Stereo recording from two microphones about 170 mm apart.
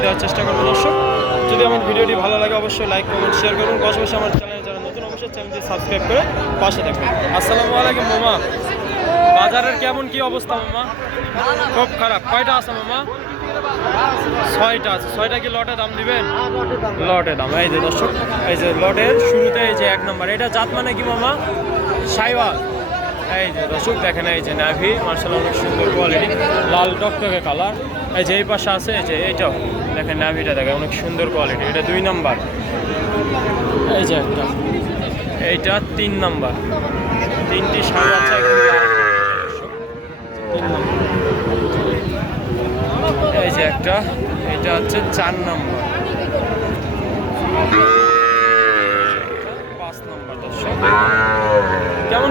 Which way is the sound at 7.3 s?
15° left (ahead or behind).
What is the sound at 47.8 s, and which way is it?
Livestock, 35° right (ahead or behind).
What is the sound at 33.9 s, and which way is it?
Speech, 30° left (ahead or behind).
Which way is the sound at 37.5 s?
15° left (ahead or behind).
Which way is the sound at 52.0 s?
15° left (ahead or behind).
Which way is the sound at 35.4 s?
15° left (ahead or behind).